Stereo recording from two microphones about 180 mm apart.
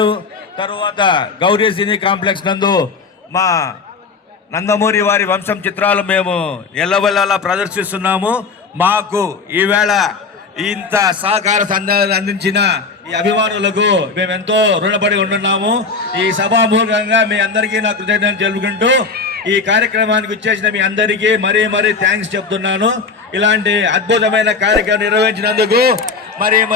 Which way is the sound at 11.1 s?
30° right (ahead or behind).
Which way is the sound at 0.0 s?
30° left (ahead or behind).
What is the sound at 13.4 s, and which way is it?
A man's voice, 85° right.